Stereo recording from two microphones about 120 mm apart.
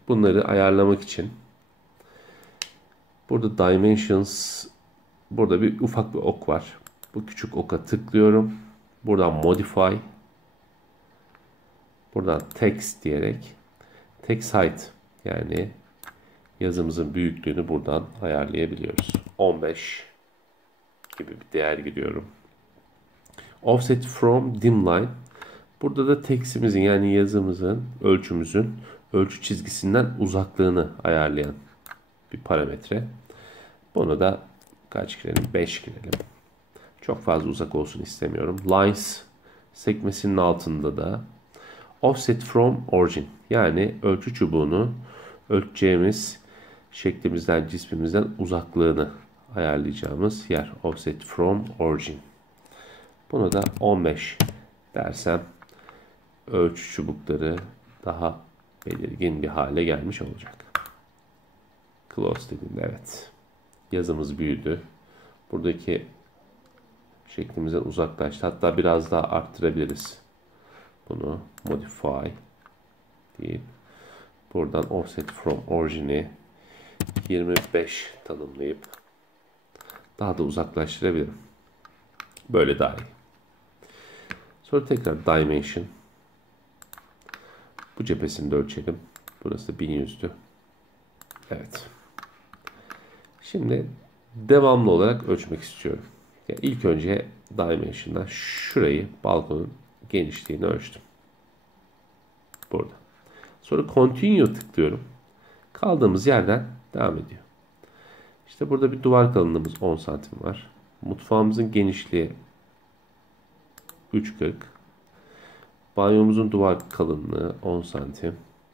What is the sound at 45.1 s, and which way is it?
Speech, 40° right (ahead or behind).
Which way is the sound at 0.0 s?
40° right (ahead or behind).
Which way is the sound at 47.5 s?
40° right (ahead or behind).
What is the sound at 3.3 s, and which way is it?
Speech, 35° right (ahead or behind).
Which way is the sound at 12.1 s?
40° right (ahead or behind).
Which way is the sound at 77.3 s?
45° right (ahead or behind).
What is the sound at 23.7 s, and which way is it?
Speech, 40° right (ahead or behind).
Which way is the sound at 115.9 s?
45° right (ahead or behind).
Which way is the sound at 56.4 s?
40° right (ahead or behind).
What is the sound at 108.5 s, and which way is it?
Speech, 40° right (ahead or behind).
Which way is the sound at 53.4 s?
45° right (ahead or behind).